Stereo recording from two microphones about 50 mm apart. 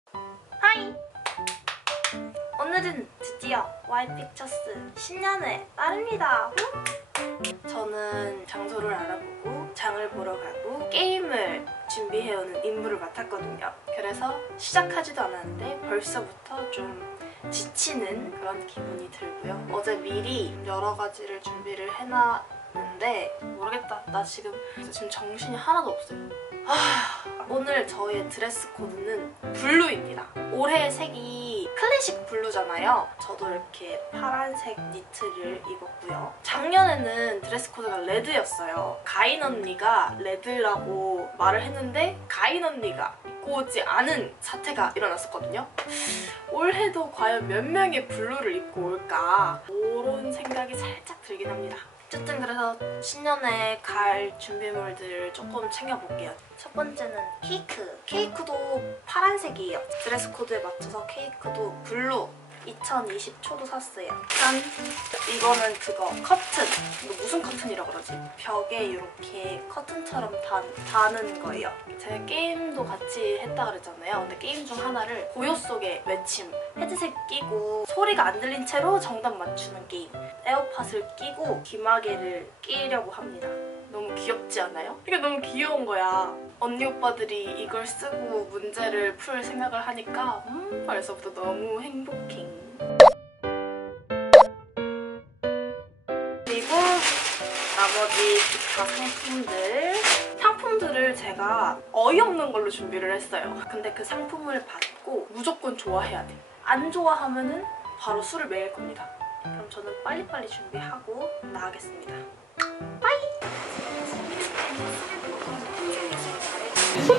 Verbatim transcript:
하이! 오늘은 드디어 와이픽처스 십 년회 날입니다. 저는 장소를 알아보고 장을 보러 가고 게임을 준비해오는 임무를 맡았거든요. 그래서 시작하지도 않았는데 벌써부터 좀 지치는 그런 기분이 들고요. 어제 미리 여러 가지를 준비를 해놨는데 모르겠다. 나 지금 지금 정신이 하나도 없어요. 아, 오늘 저의 드레스 코드는 블루입니다. 올해 색이 클래식 블루잖아요. 저도 이렇게 파란색 니트를 입었고요. 작년에는 드레스 코드가 레드였어요. 가인 언니가 레드라고 말을 했는데 가인 언니가 입고 오지 않은 사태가 일어났었거든요. 올해도 과연 몇 명의 블루를 입고 올까? 그런 생각이 살짝 들긴 합니다. 어쨌든 그래서 신년에 갈 준비물들을 조금 챙겨볼게요. 첫 번째는 케이크. 케이크도 파란색이에요. 드레스 코드에 맞춰서 케이크도 블루. 이천이십 초도 샀어요. 짠! 이거는 그거 커튼. 이거 무슨 커튼이라고 그러지? 벽에 이렇게 커튼처럼 단, 다는 거예요. 제가 게임도 같이 했다 그랬잖아요. 근데 게임 중 하나를 고요 속의 외침. 헤드셋 끼고 소리가 안 들린 채로 정답 맞추는 게임. 에어팟을 끼고 귀마개를 끼려고 합니다. 너무 귀엽지 않아요? 이게 너무 귀여운 거야. 언니 오빠들이 이걸 쓰고 문제를 풀 생각을 하니까 음, 벌써부터 너무 행복해. 그리고 나머지 기타 상품들. 상품들을 제가 어이없는 걸로 준비를 했어요. 근데 그 상품을 받고 무조건 좋아해야 돼. 안 좋아하면은 바로 술을 먹일 겁니다. 그럼 저는 빨리빨리 준비하고 나가겠습니다. 빠이!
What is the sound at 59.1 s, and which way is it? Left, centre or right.
Speech, centre.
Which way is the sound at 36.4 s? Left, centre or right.
Centre.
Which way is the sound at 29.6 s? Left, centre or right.
Centre.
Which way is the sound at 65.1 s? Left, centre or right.
Left.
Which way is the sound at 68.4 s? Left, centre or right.
Centre.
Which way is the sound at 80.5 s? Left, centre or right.
Left.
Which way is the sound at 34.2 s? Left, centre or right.
Centre.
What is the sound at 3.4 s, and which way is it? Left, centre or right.
A child's voice, centre.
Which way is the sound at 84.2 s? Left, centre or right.
Centre.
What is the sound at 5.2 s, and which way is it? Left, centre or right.
A child's voice, left.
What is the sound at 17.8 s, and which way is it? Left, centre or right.
A child's voice, centre.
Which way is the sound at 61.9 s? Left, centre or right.
Centre.